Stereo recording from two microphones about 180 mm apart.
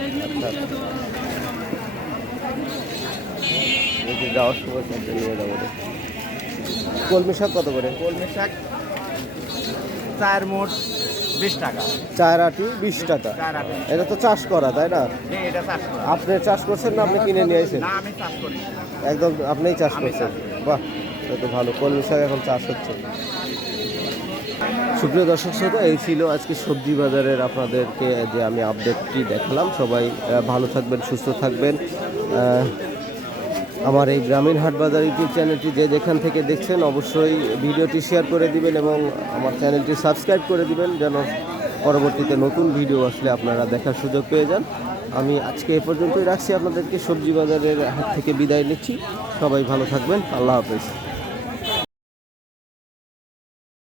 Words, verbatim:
কলমি শাক কত করে? কলমি শাক চার মোট বিশ টাকা। চার আটি বিশ টাকা। এটা তো চাষ করা, তাই না? আপনি চাষ করছেন না আপনি কিনে নিয়ে আসেন? একদম আপনিই চাষ করছেন। বাহ, তো ভালো। কলমি শাক এখন চাষ হচ্ছে। সুপ্রিয় দর্শক শ্রোতা, এই ছিল আজকে সবজি বাজারের আপনাদেরকে যে আমি আপডেটটি দেখালাম। সবাই ভালো থাকবেন, সুস্থ থাকবেন। আমার এই গ্রামীণ হাট বাজার ইউটিউব চ্যানেলটি যে যেখান থেকে দেখছেন অবশ্যই ভিডিওটি শেয়ার করে দিবেন এবং আমার চ্যানেলটি সাবস্ক্রাইব করে দিবেন, যেন পরবর্তীতে নতুন ভিডিও আসলে আপনারা দেখার সুযোগ পেয়ে যান। আমি আজকে এ পর্যন্তই রাখছি, আপনাদেরকে সবজি বাজারের হাট থেকে বিদায় নিচ্ছি। সবাই ভালো থাকবেন। আল্লাহ হাফেজ।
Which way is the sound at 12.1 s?
15° right (ahead or behind).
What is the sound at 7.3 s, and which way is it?
Speech, 15° right (ahead or behind).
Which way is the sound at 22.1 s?
15° right (ahead or behind).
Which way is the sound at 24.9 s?
15° right (ahead or behind).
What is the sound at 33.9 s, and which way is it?
A man's voice, 20° right (ahead or behind).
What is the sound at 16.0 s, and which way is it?
Speech, 15° right (ahead or behind).